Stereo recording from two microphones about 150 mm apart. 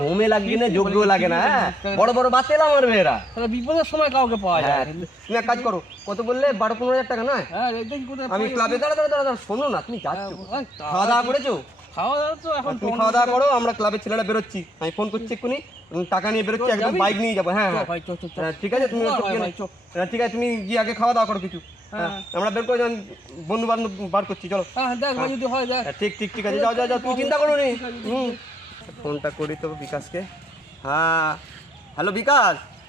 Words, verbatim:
হোমে লাগে না যোগ্য লাগে না, হ্যাঁ বড় বড় বাতেলা মারবে এরা, বিপদের সময় কাউকে পাওয়া যায়। তুমি এক কাজ করো, কত বললে? বারো পনেরো হাজার টাকা নয়? আমি ক্লাবে দাঁড়া দাঁড়া দাঁড়া শোনো না, তুমি যাচ্ছ, খাওয়া দাওয়া করেছো? খাওয়া দাওয়া তো এখন তুমি খাওয়া দাওয়া করো, আমরা ক্লাবের ছেলেরা বেরোচ্ছি, আমি ফোন করছি এক্ষুনি, টাকা নিয়ে বেরোচ্ছি, একদম বাইক নিয়ে যাবো। হ্যাঁ হ্যাঁ ঠিক আছে, তুমি ঠিক আছে তুমি গিয়ে আগে খাওয়া দাওয়া করো কিছু, আমরা বের করে বন্ধু বান্ধব বার করছি, চলো। ঠিক ঠিক ঠিক আছে, যাও যাও যাও, তুমি চিন্তা করো নি। হুম ফোনটা করি তো বিকাশকে। হ্যাঁ হ্যালো বিকাশ,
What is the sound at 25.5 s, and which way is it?
A man's voice, 45° left (ahead or behind).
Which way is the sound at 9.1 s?
5° left (ahead or behind).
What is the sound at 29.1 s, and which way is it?
Speech, 20° left (ahead or behind).